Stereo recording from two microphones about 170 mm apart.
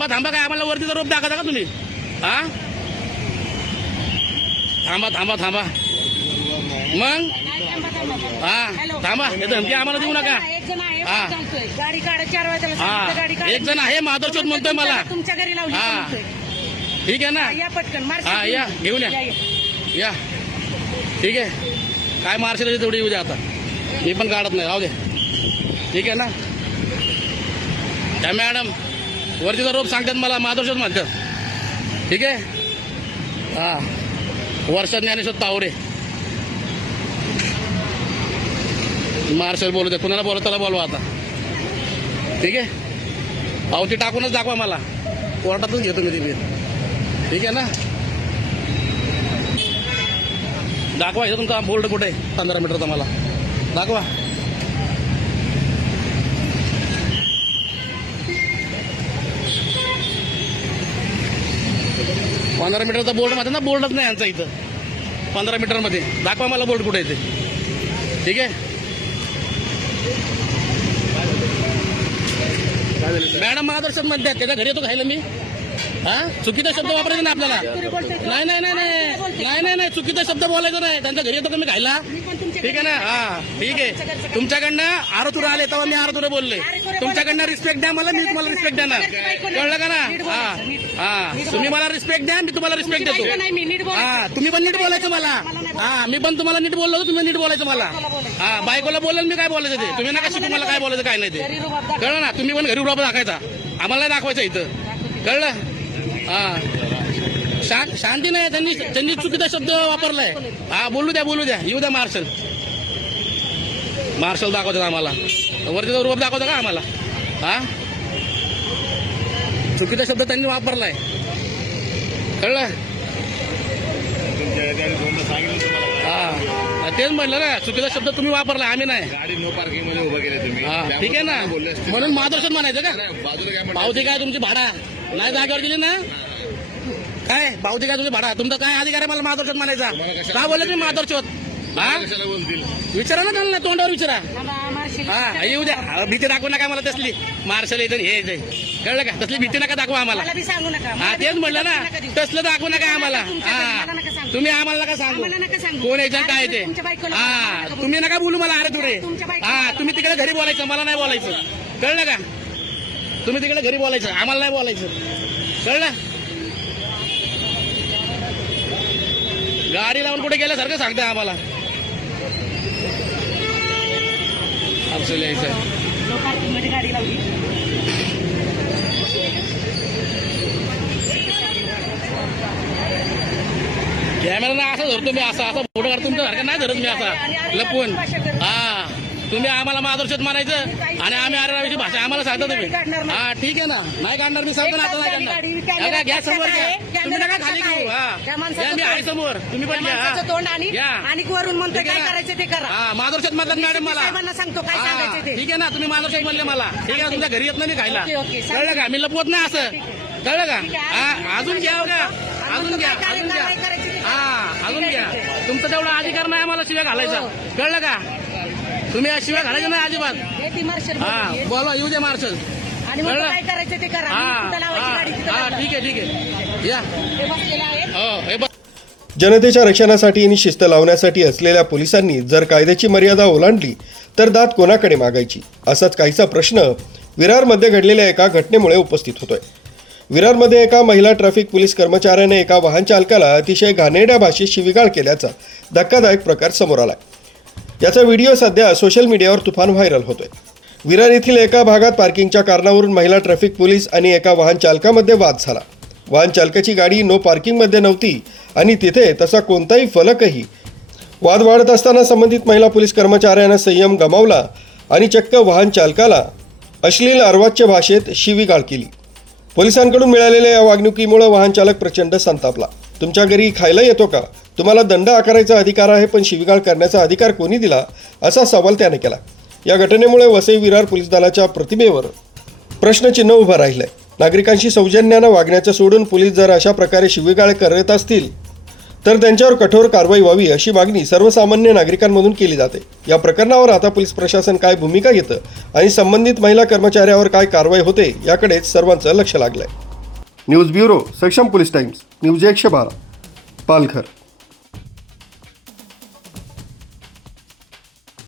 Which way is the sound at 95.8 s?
20° right (ahead or behind).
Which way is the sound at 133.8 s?
30° right (ahead or behind).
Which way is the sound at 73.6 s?
15° right (ahead or behind).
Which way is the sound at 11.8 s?
15° right (ahead or behind).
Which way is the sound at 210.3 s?
5° right (ahead or behind).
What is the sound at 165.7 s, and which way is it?
A man's voice, 5° left (ahead or behind).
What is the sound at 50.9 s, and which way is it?
A man's voice, 10° left (ahead or behind).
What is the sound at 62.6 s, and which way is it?
A man's voice, 15° right (ahead or behind).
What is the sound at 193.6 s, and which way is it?
A man's voice, 25° left (ahead or behind).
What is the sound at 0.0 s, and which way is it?
A man's voice, 5° left (ahead or behind).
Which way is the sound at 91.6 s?
10° right (ahead or behind).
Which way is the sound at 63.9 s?
15° left (ahead or behind).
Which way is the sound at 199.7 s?
10° left (ahead or behind).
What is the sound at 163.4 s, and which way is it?
A man's voice, 20° left (ahead or behind).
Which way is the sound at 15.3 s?
15° right (ahead or behind).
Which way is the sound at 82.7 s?
Centre (ahead or behind).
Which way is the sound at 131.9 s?
20° right (ahead or behind).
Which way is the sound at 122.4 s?
Centre (ahead or behind).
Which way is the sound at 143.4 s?
35° right (ahead or behind).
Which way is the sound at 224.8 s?
15° left (ahead or behind).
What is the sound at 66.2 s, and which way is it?
A man's voice, 10° left (ahead or behind).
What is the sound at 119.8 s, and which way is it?
A man's voice, 15° right (ahead or behind).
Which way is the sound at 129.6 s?
90° right.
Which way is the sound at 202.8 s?
20° left (ahead or behind).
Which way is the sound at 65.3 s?
Centre (ahead or behind).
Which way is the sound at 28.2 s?
Centre (ahead or behind).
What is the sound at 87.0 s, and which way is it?
A man's voice, 5° right (ahead or behind).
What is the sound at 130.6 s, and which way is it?
A man's voice, centre (ahead or behind).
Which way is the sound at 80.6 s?
35° right (ahead or behind).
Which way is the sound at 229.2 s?
40° left (ahead or behind).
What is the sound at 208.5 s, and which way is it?
A man's voice, 15° right (ahead or behind).